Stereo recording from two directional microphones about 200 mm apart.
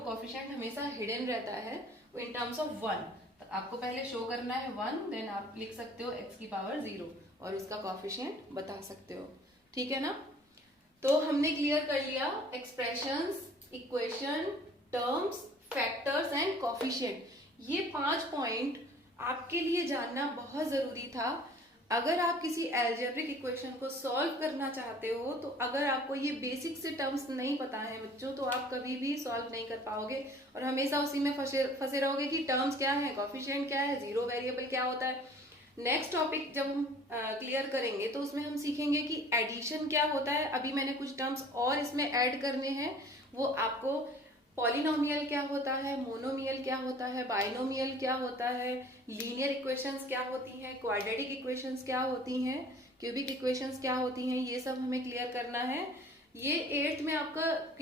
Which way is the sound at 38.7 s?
15° right (ahead or behind).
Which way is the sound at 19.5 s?
15° right (ahead or behind).